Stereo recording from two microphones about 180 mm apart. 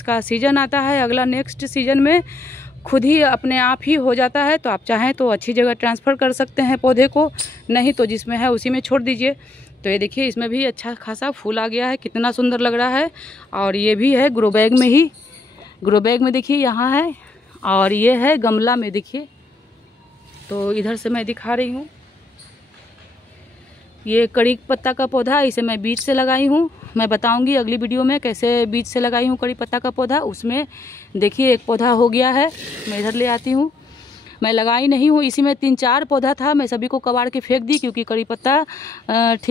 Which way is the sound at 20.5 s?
10° left (ahead or behind).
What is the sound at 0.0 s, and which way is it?
Speech, 10° left (ahead or behind).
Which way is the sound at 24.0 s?
10° left (ahead or behind).